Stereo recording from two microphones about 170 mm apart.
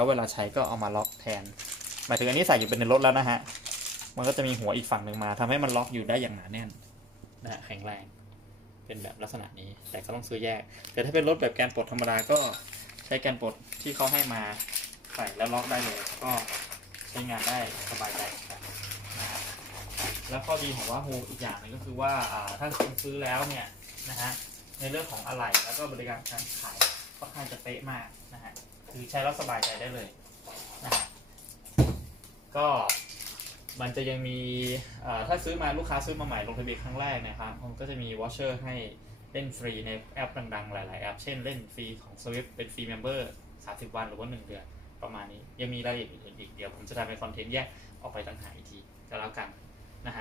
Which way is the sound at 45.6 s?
10° right (ahead or behind).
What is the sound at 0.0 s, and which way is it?
Speech, 30° right (ahead or behind).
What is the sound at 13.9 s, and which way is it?
Speech, 15° right (ahead or behind).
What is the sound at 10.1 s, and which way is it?
Speech, 40° right (ahead or behind).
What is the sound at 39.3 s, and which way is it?
Speech, 15° right (ahead or behind).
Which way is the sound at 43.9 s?
10° right (ahead or behind).